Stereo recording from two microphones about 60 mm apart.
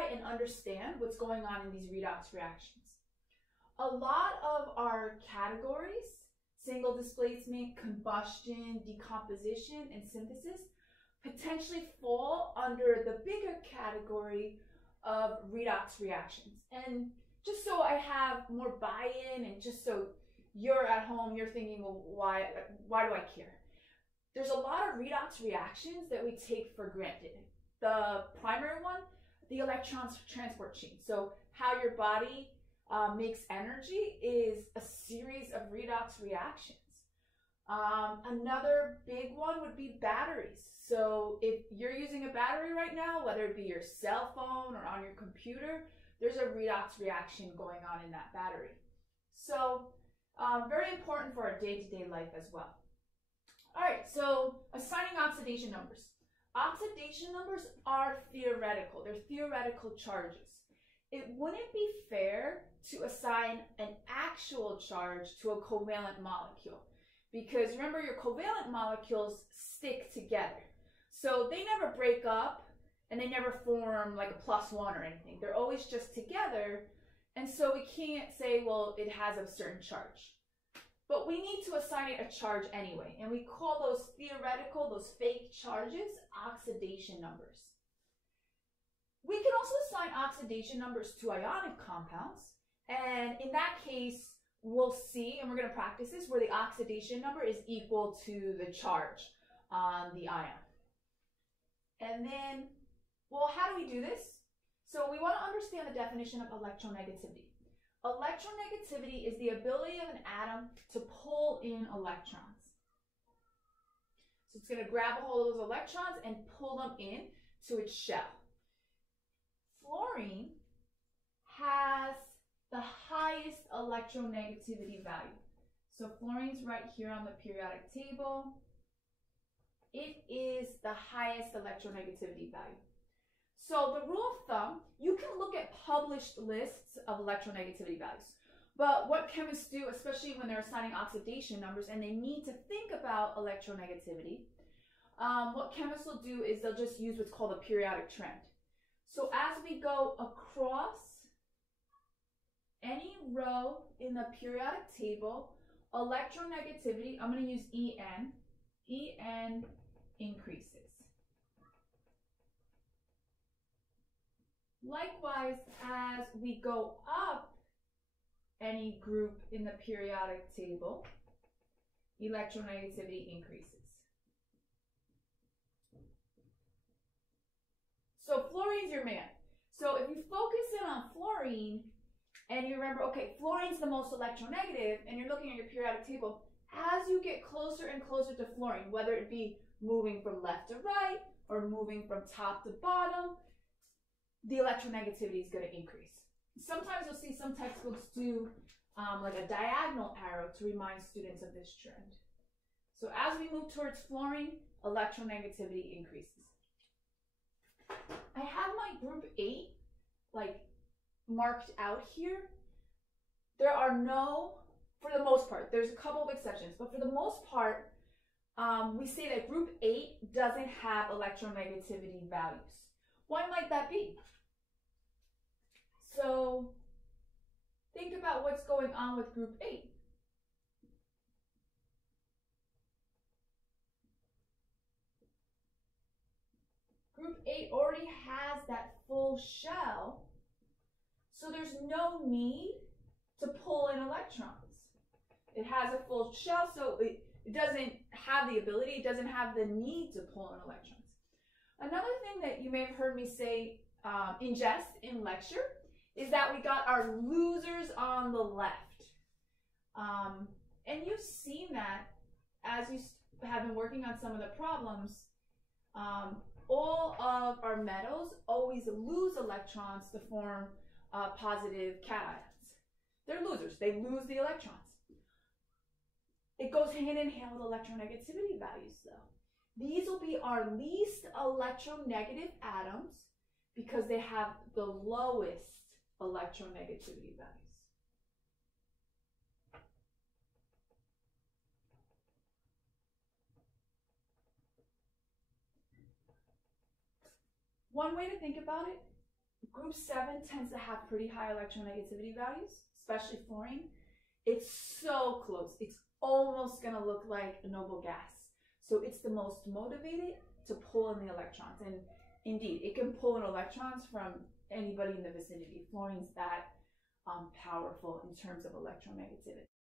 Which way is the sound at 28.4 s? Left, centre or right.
Centre.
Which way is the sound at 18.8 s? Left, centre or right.
Centre.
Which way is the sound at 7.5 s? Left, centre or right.
Right.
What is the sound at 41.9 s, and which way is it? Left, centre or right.
A woman's voice, right.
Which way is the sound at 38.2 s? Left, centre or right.
Centre.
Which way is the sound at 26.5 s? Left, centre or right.
Right.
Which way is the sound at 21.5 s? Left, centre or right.
Centre.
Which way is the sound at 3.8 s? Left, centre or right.
Centre.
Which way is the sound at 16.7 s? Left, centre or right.
Centre.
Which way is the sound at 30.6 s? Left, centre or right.
Centre.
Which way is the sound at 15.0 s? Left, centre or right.
Right.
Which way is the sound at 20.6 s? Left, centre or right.
Centre.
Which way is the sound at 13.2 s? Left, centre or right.
Centre.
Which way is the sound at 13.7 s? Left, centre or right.
Centre.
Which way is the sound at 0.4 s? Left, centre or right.
Right.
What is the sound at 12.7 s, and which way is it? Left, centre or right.
A woman's voice, centre.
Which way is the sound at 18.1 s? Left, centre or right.
Centre.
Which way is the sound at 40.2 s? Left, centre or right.
Centre.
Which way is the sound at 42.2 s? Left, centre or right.
Centre.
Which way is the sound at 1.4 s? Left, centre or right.
Centre.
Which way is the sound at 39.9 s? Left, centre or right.
Right.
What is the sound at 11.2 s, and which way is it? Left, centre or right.
A woman's voice, right.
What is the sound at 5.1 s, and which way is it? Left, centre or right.
A woman's voice, right.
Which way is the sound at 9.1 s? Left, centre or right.
Centre.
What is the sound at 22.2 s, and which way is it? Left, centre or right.
A woman's voice, right.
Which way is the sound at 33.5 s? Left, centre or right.
Centre.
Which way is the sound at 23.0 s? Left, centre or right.
Right.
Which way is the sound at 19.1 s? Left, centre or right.
Centre.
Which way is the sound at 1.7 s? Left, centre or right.
Right.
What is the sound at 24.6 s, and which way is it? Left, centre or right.
A woman's voice, centre.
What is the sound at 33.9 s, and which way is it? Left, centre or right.
A woman's voice, centre.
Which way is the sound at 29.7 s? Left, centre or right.
Right.